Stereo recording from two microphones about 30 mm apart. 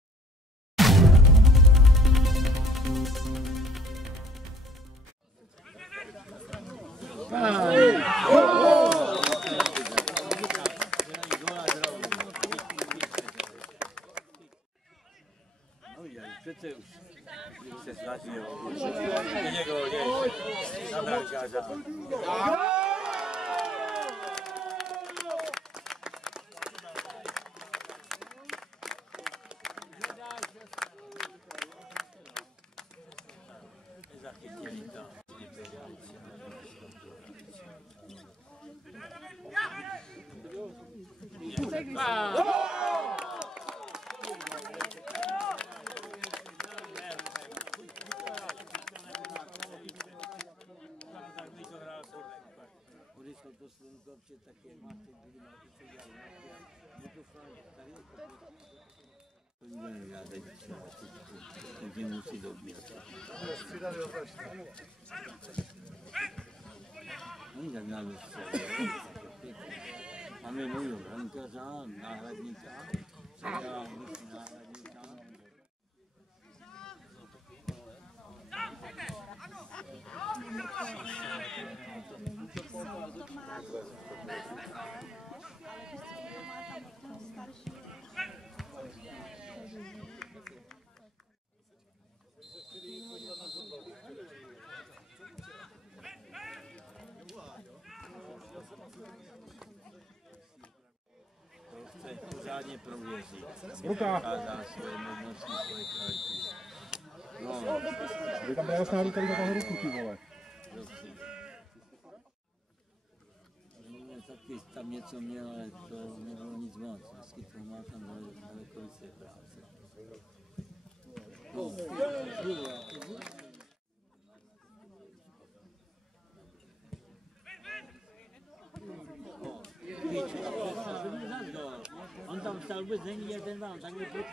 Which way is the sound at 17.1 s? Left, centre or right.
Centre.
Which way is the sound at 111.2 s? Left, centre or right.
Right.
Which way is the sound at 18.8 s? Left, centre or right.
Right.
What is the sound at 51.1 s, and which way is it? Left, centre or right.
Run, left.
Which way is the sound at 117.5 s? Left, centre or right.
Centre.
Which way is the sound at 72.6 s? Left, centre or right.
Centre.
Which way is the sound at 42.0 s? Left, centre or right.
Centre.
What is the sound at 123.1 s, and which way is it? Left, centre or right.
Speech, right.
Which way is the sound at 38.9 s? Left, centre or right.
Centre.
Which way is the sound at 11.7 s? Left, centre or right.
Right.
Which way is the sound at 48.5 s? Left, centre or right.
Centre.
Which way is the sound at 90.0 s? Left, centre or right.
Centre.